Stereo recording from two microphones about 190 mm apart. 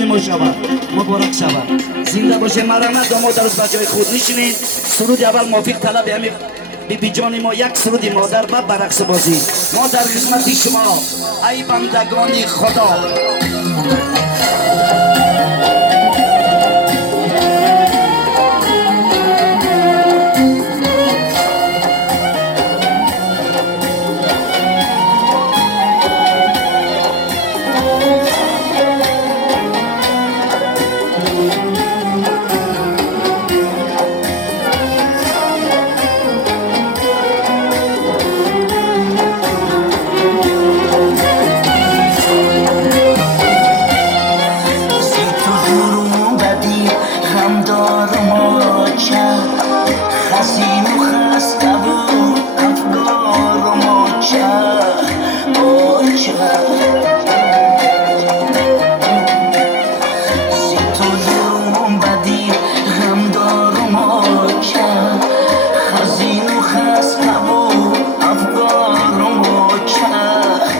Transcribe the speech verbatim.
مشابه مبارک شود. زنده باشه مرحمت. ما در بجای خود نشینید. سرود اول موافق طلب همین بی جان ما یک سرود مادر با برعکس بازی. ما در خدمت شما ای بندگان خدا.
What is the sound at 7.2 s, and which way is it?
Music, 50° right (ahead or behind).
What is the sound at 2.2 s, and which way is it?
Music, 55° right (ahead or behind).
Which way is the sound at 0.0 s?
35° right (ahead or behind).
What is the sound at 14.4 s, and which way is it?
Music, 50° right (ahead or behind).